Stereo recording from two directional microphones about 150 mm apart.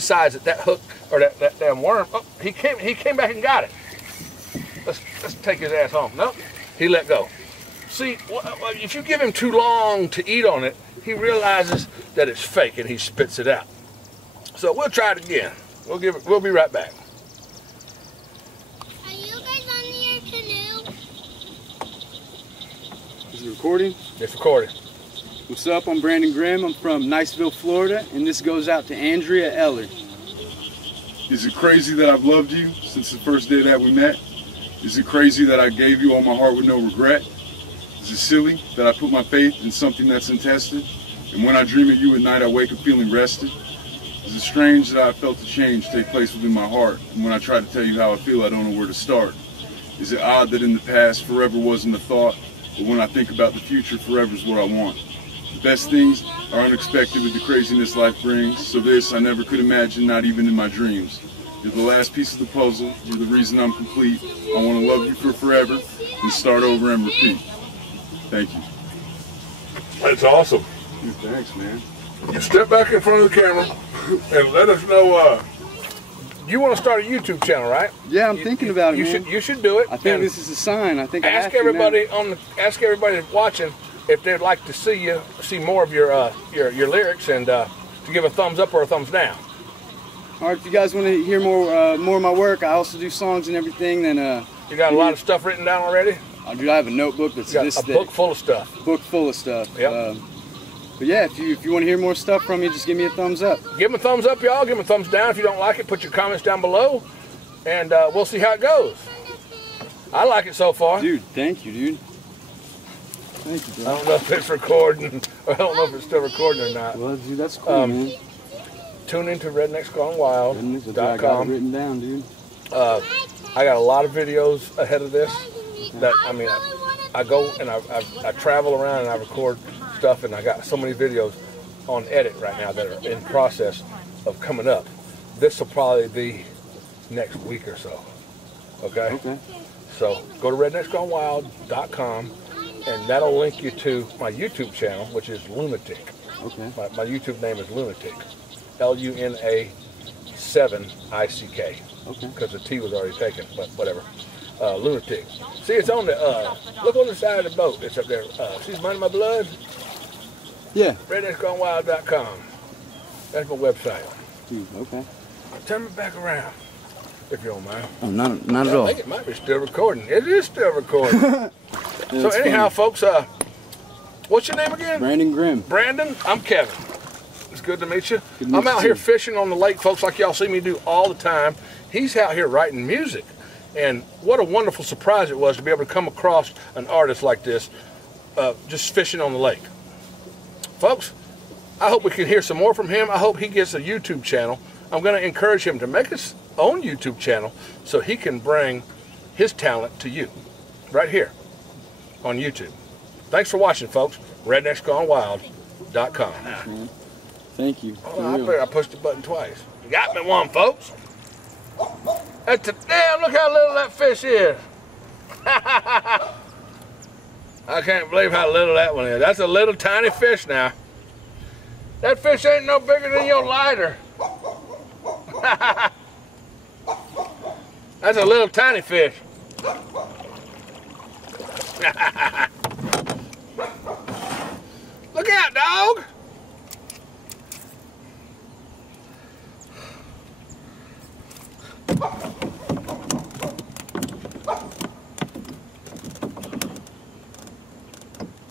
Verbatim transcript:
Decides that that hook or that, that damn worm, oh, he came he came back and got it. Let's let's take his ass home. Nope, he let go. See, if you give him too long to eat on it, he realizes that it's fake and he spits it out. So we'll try it again. We'll give it. We'll be right back. Are you guys on your canoe? Is it recording? It's recording. What's up? I'm Brandon Grimm. I'm from Niceville, Florida, and this goes out to Andrea Eller. Is it crazy that I've loved you since the first day that we met? Is it crazy that I gave you all my heart with no regret? Is it silly that I put my faith in something that's untested? And when I dream of you at night, I wake up feeling rested? Is it strange that I felt a change take place within my heart? And when I try to tell you how I feel, I don't know where to start. Is it odd that in the past, forever wasn't a thought? But when I think about the future, forever is what I want. The best things are unexpected with the craziness life brings, so this I never could imagine, not even in my dreams. You're the last piece of the puzzle, you're the reason I'm complete. I want to love you for forever and start over and repeat. Thank you. That's awesome. Dude, thanks, man. You step back in front of the camera and let us know, uh, you want to start a YouTube channel, right? Yeah, I'm you, thinking about you, it, you man. Should, you should do it. I think this is a sign. I think ask I everybody on the, ask everybody that's watching if they'd like to see you see more of your uh, your your lyrics and uh, to give a thumbs up or a thumbs down. All right, if you guys want to hear more uh, more of my work, I also do songs and everything. Then uh, you got a lot of stuff written down already. I do. I have a notebook that's this thick. A book full of stuff. Book full of stuff. Yep. Um, but yeah, if you if you want to hear more stuff from me, just give me a thumbs up. Give them a thumbs up, y'all. Give them a thumbs down. If you don't like it, put your comments down below, and uh, we'll see how it goes. I like it so far. Dude, thank you, dude. Thank you, bro. I don't know if it's recording, or I don't know if it's still recording or not. Well, dude, that's cool, um, man. Tune into Rednecks Gone Wild dot com. I got it written down, dude. Uh, I got a lot of videos ahead of this. That I mean, I, I go and I, I, I travel around and I record stuff, and I got so many videos on edit right now that are in process of coming up. This will probably be next week or so. Okay. Okay. So go to Rednecks Gone Wild dot com. And that'll link you to my YouTube channel, which is Lunatic. Okay. My, my YouTube name is Lunatic. L U N A seven I C K. Okay. Because the T was already taken, but whatever. Uh, Lunatic. See, it's on the, uh, look on the side of the boat. It's up there. Uh, see Money My Blood? Yeah. Rednecks Gone Wild dot com. That's my website. Hmm, okay. Turn me back around, if you don't mind. Oh, not, not at all. I think it might be still recording. It is still recording. Yeah, so anyhow, funny. Folks, uh, what's your name again? Brandon Grimm. Brandon, I'm Kevin. It's good to meet you. Good to meet I'm out you here too. Fishing on the lake, folks, like y'all see me do all the time. He's out here writing music. And what a wonderful surprise it was to be able to come across an artist like this, uh, just fishing on the lake. Folks, I hope we can hear some more from him. I hope he gets a YouTube channel. I'm going to encourage him to make his own YouTube channel so he can bring his talent to you right here on YouTube. Thanks for watching, folks. Rednecks Gone Wild dot com. Thank you. Oh, I, I pushed the button twice. You got me one, folks. That's a, damn, look how little that fish is. I can't believe how little that one is. That's a little tiny fish now. That fish ain't no bigger than your lighter. That's a little tiny fish. Look out, dog!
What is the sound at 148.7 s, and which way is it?
Speech, 15° left (ahead or behind).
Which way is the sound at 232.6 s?
5° left (ahead or behind).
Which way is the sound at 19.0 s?
35° right (ahead or behind).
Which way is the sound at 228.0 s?
Centre (ahead or behind).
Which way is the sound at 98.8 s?
Centre (ahead or behind).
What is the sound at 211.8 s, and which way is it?
Dog, 35° left (ahead or behind).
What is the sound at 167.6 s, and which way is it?
Speech, 25° left (ahead or behind).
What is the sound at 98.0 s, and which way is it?
A man's voice, 15° left (ahead or behind).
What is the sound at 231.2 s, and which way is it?
Boat, 15° left (ahead or behind).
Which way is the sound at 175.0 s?
30° right (ahead or behind).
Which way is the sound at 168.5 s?
Centre (ahead or behind).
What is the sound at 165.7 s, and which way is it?
Speech, 15° left (ahead or behind).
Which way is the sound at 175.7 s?
Centre (ahead or behind).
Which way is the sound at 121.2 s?
30° left (ahead or behind).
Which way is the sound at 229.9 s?
35° left (ahead or behind).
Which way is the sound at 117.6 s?
15° left (ahead or behind).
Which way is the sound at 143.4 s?
15° left (ahead or behind).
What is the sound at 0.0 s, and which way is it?
Speech, centre (ahead or behind).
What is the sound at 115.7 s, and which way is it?
Speech, 35° right (ahead or behind).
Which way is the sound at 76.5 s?
15° left (ahead or behind).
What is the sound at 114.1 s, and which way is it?
Speech, 20° left (ahead or behind).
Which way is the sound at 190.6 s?
Centre (ahead or behind).